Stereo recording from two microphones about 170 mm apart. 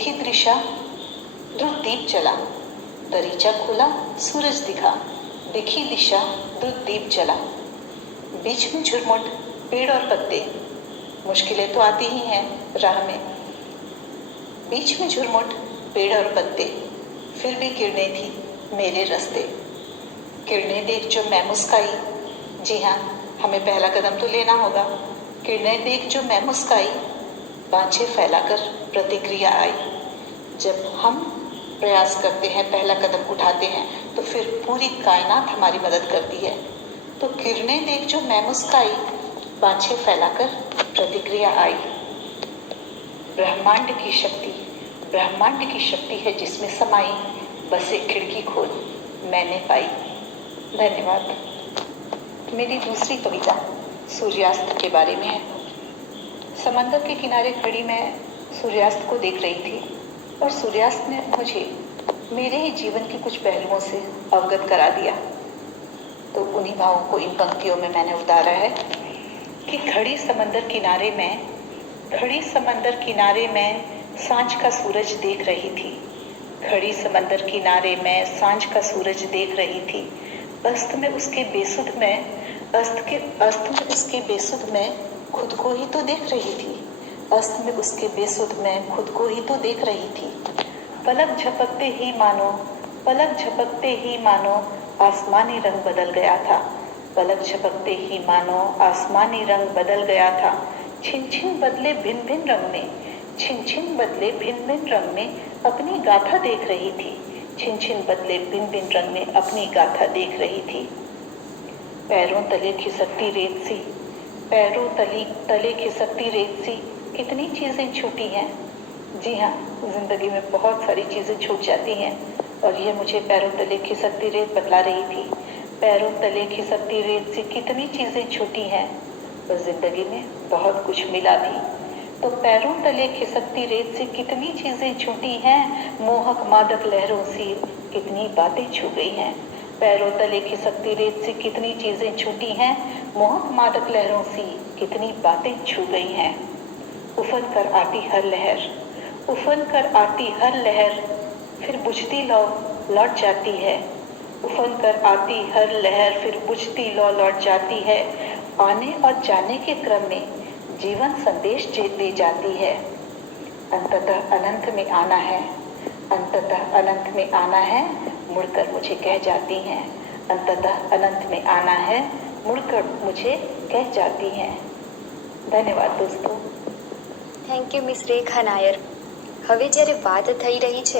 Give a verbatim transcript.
दिशा द्रुत दीप चला, दरीचा खुला सूरज दिखा, दिखी दिशा द्रुत दीप चला। बीच में झुरमुट पेड़ और पत्ते, मुश्किलें तो आती ही हैं राह में। बीच में झुरमुट पेड़ और पत्ते, फिर भी किरणें थी मेरे रास्ते। किरणें देख जो मैं मुस्काई, जी हाँ हमें पहला कदम तो लेना होगा। किरणें देख जो मैं मुस्काई, बाँछें फैलाकर प्रतिक्रिया आई। जब हम प्रयास करते हैं, पहला कदम उठाते हैं, तो फिर पूरी कायनात हमारी मदद करती है। तो किरणें देख जो मैं मुस्काई, बाँछें फैलाकर प्रतिक्रिया आई। ब्रह्मांड की शक्ति, ब्रह्मांड की शक्ति है जिसमें समाई, बस एक खिड़की खोल मैंने पाई। धन्यवाद। मेरी दूसरी कविता सूर्यास्त के बारे में है। समंदर के किनारे खड़ी मैं सूर्यास्त को देख रही थी और सूर्यास्त ने मुझे मेरे ही जीवन के कुछ पहलुओं से अवगत करा दिया। तो उन्हीं भावों को इन पंक्तियों में मैंने उतारा है कि खड़ी समंदर किनारे में, खड़ी समंदर किनारे में सांझ का सूरज देख रही थी। खड़ी समंदर किनारे में सांझ का सूरज देख रही थी। अस्त में उसके बेसुध में, अस्त के अस्त में उसके बेसुध में खुद को ही तो देख रही थी। अस्त में उसके बेसुध में खुद को ही तो देख रही थी। पलक झपकते ही मानो, पलक झपकते ही मानो आसमानी रंग बदल गया था। पलक झपकते ही मानो आसमानी रंग बदल गया था। छिन छिन बदले भिन्न भिन्न रंग में, छिन छिन बदले भिन्न भिन्न रंग में अपनी गाथा देख रही थी। छिन छिन बदले भिन्न भिन्न रंग में अपनी गाथा देख रही थी। पैरों तले खिसकती रेत सी, पैरों तली तले खिसकती रेत सी कितनी चीज़ें छूटी हैं। जी हाँ, जिंदगी में बहुत सारी चीज़ें छूट जाती हैं और ये मुझे पैरों तले खिसकती रेत बतला रही थी। पैरों तले खिसकती रेत से कितनी चीज़ें छूटी हैं और ज़िंदगी में बहुत कुछ मिला भी। तो पैरों तले खिसकती रेत से कितनी चीज़ें छूटी हैं, मोहक मादक लहरों से कितनी बातें छू गई हैं। पैरों तले खिसकती रेत से कितनी चीज़ें छूटी हैं, मोहक मादक लहरों से कितनी बातें छू गई हैं। उफल कर आती हर लहर, उफल कर आती हर लहर फिर बुझती लौ लौट जाती है। उफल कर आती हर लहर फिर बुझती लौ लौट जाती है। आने और जाने के क्रम में जीवन संदेश दे जाती है। अंततः अनंत में आना है, अंततः अनंत में आना है, मुड़कर मुझे कह जाती हैं। अंततः अनंत में आना है, मुड़कर मुझे कह जाती हैं। धन्यवाद दोस्तों। थैंक यू मिस रेखा नायर। હવે જ્યારે વાત થઈ રહી છે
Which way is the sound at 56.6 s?
45° left (ahead or behind).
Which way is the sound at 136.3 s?
45° left (ahead or behind).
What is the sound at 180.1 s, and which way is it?
A woman's voice, 35° left (ahead or behind).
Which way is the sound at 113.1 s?
40° left (ahead or behind).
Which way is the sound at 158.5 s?
45° left (ahead or behind).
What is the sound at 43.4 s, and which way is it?
A woman's voice, 40° left (ahead or behind).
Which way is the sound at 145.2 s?
40° left (ahead or behind).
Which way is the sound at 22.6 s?
40° left (ahead or behind).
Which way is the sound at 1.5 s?
40° left (ahead or behind).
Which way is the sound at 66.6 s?
45° left (ahead or behind).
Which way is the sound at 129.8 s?
45° left (ahead or behind).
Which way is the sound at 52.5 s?
40° left (ahead or behind).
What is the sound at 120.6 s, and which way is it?
A woman's voice, 40° left (ahead or behind).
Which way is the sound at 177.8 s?
45° left (ahead or behind).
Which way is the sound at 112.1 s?
45° left (ahead or behind).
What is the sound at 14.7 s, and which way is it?
A woman's voice, 40° left (ahead or behind).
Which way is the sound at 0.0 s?
40° left (ahead or behind).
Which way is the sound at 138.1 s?
40° left (ahead or behind).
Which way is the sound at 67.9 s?
40° left (ahead or behind).